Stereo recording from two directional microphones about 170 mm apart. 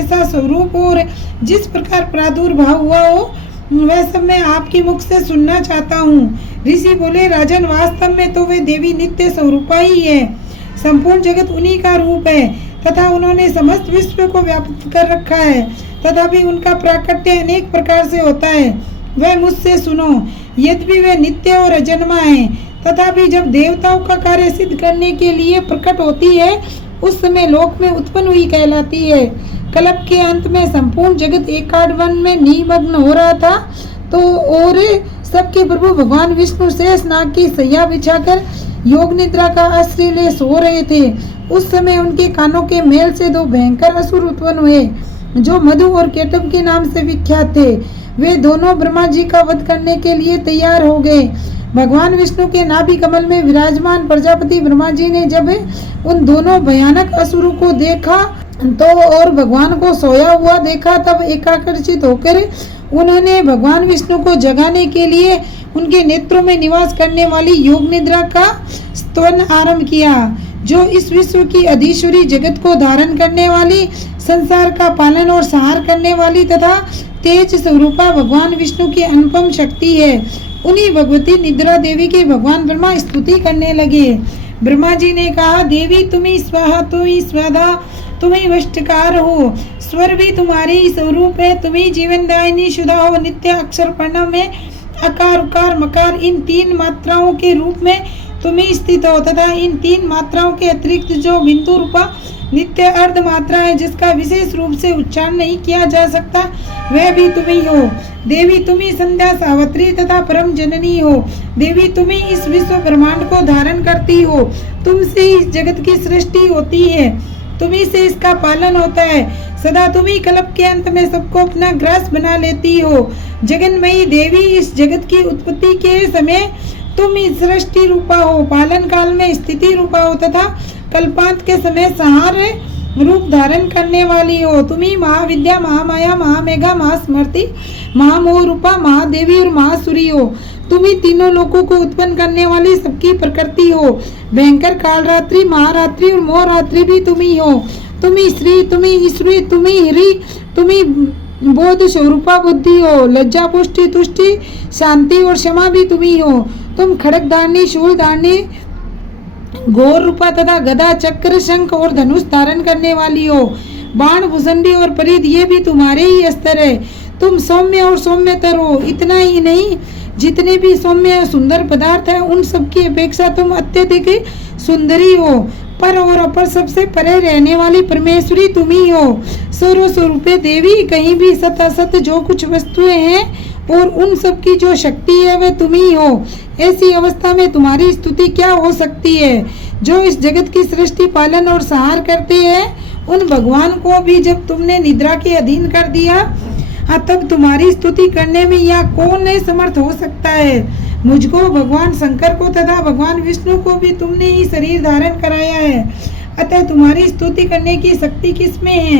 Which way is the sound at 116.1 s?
45° left (ahead or behind).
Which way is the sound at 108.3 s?
40° left (ahead or behind).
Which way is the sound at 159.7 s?
35° left (ahead or behind).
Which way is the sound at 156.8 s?
30° left (ahead or behind).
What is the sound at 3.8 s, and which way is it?
A woman's voice, 45° left (ahead or behind).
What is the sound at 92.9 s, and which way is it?
A woman's voice, 40° left (ahead or behind).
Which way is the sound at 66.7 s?
20° left (ahead or behind).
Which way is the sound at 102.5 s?
40° left (ahead or behind).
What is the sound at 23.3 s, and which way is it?
A woman's voice, 40° left (ahead or behind).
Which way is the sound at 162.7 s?
35° left (ahead or behind).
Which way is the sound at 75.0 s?
25° left (ahead or behind).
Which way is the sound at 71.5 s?
25° left (ahead or behind).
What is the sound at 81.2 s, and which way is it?
A woman's voice, 30° left (ahead or behind).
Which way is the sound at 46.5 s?
25° left (ahead or behind).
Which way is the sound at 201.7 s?
45° left (ahead or behind).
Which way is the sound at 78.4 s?
25° left (ahead or behind).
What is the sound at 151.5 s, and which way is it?
A woman's voice, 30° left (ahead or behind).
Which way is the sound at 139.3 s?
30° left (ahead or behind).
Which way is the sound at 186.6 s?
30° left (ahead or behind).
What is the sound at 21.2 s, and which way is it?
A woman's voice, 40° left (ahead or behind).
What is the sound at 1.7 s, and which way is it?
A woman's voice, 40° left (ahead or behind).